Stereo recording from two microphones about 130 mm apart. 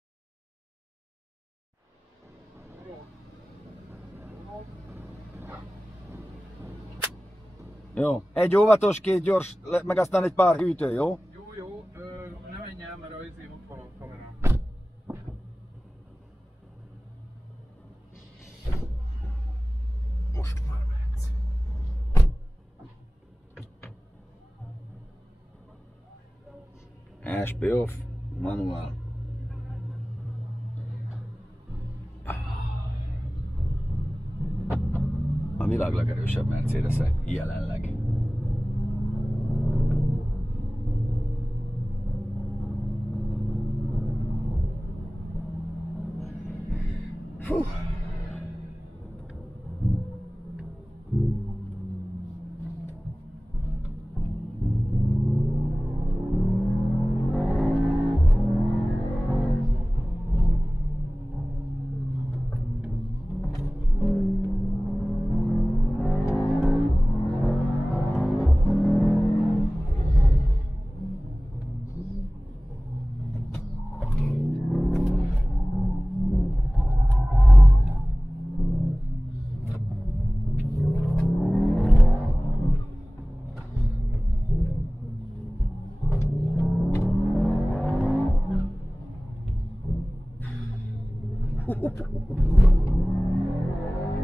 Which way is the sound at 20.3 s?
25° left (ahead or behind).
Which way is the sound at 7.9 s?
15° left (ahead or behind).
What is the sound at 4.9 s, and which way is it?
Dog, 15° right (ahead or behind).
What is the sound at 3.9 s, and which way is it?
Vehicle, 15° right (ahead or behind).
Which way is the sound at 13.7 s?
20° right (ahead or behind).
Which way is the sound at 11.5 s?
20° right (ahead or behind).